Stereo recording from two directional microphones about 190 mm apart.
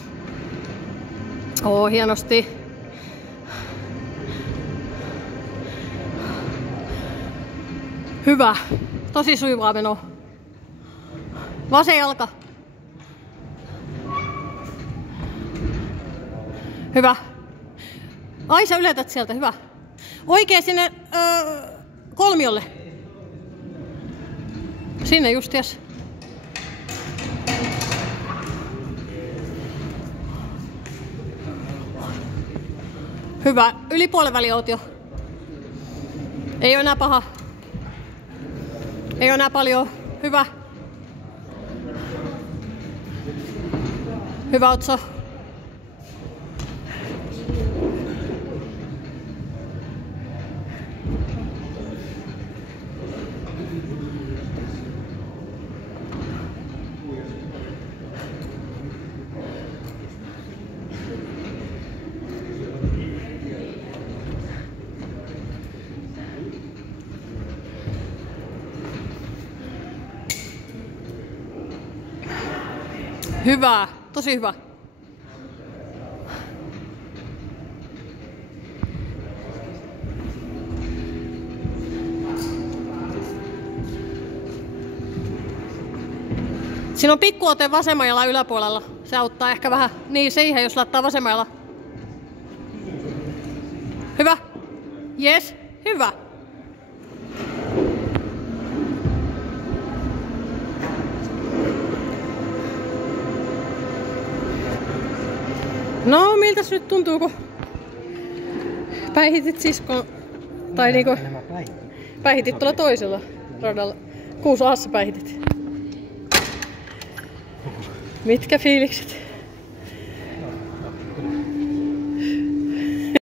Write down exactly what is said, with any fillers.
Oo, hienosti. Hyvä. Tosi sujuvaa menoa. Vasen jalka. Hyvä. Ai, sä yletät sieltä. Hyvä. Oikein sinne öö, kolmiolle. Sinne justias. Hyvä. Yli puolen väliin oot jo. Ei oo enää paha. Ei oo enää paljon. Hyvä. Hyvä, Otso. Hyvä, tosi hyvä. Siinä on pikkuote vasemman jalan yläpuolella. Se auttaa ehkä vähän niin siihen, jos laittaa vasemman jalan. Hyvä. Yes, hyvä. No, miltäs nyt tuntuu, kun päihitit siskon, tai niinku, päihitit tuolla toisella radalla. Kuusi A:ssa päihitit. Mitkä fiilikset?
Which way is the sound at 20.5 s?
20° left (ahead or behind).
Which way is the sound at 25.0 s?
20° left (ahead or behind).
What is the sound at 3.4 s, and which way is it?
Music, 10° left (ahead or behind).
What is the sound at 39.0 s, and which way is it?
Speech, 20° left (ahead or behind).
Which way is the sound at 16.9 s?
15° left (ahead or behind).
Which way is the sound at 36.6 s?
20° left (ahead or behind).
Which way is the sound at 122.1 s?
5° left (ahead or behind).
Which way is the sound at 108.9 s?
20° left (ahead or behind).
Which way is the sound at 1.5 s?
10° left (ahead or behind).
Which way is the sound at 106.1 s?
15° left (ahead or behind).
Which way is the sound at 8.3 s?
15° left (ahead or behind).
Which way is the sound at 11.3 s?
15° left (ahead or behind).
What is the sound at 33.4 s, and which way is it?
A woman's voice, 20° left (ahead or behind).